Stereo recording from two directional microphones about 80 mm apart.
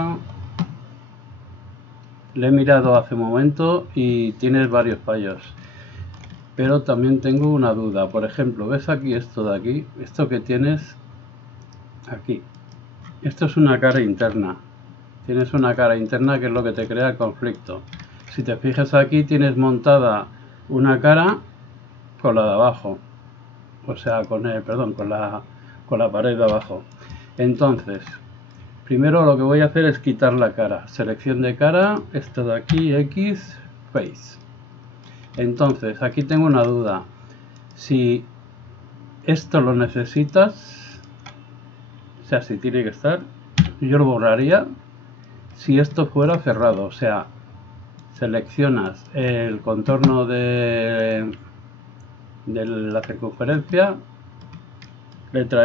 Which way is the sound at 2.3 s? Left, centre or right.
Centre.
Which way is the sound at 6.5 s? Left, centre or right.
Centre.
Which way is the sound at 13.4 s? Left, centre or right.
Centre.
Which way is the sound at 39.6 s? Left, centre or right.
Right.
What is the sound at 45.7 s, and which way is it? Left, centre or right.
Speech, centre.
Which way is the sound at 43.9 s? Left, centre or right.
Right.